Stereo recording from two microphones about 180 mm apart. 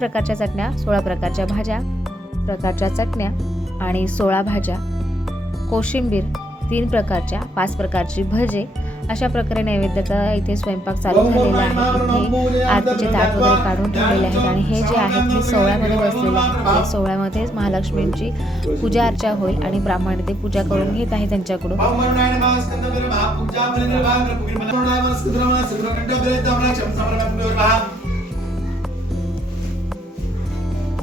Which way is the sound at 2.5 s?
15° left (ahead or behind).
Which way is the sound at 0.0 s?
5° left (ahead or behind).